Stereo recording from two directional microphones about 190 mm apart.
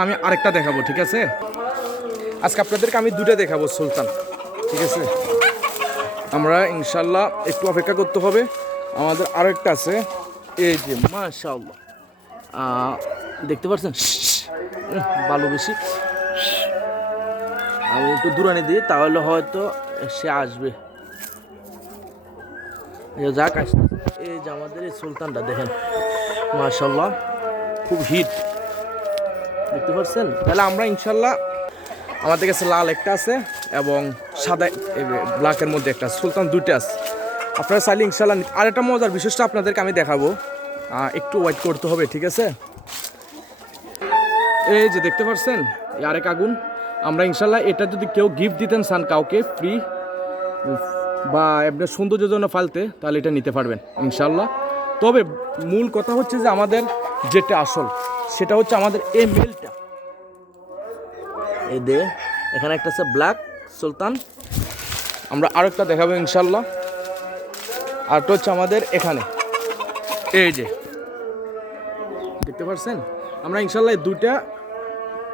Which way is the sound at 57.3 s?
5° left (ahead or behind).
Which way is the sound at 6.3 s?
5° left (ahead or behind).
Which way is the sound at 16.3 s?
5° right (ahead or behind).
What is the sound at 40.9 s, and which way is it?
A man's voice, 5° left (ahead or behind).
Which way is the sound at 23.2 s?
Centre (ahead or behind).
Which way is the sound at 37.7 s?
10° left (ahead or behind).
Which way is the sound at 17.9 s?
30° right (ahead or behind).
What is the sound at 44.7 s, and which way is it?
A man's voice, centre (ahead or behind).